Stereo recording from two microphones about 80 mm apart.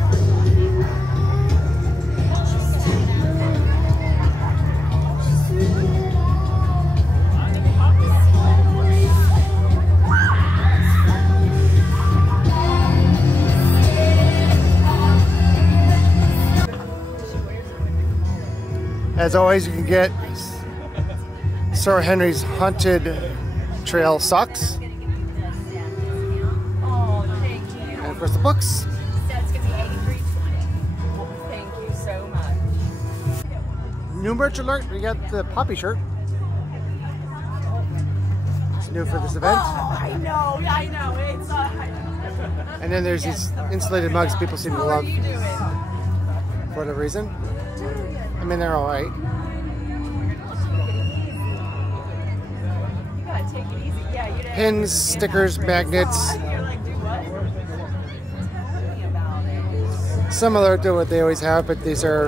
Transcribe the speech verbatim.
As always, you can get Sir Henry's Haunted Trail socks. And of course the books. That's going to be eighty-three twenty. Thank you so much. New merch alert, we got the Poppy shirt. It's new for this event. Oh, I know, I know. It's uh, I know. And then there's these insulated mugs people seem to love. For whatever reason. I mean, they're all right. You gotta take it easy. Yeah, you didn't. Pins, stickers, magnets. You're like, do what? Similar to what they always have, but these are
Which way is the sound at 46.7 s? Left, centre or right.
Centre.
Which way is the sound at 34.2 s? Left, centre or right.
Centre.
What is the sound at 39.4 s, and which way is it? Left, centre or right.
Speech, left.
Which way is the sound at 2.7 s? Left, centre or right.
Left.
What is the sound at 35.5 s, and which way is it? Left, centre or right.
Speech, left.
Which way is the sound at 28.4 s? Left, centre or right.
Centre.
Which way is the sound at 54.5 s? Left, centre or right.
Centre.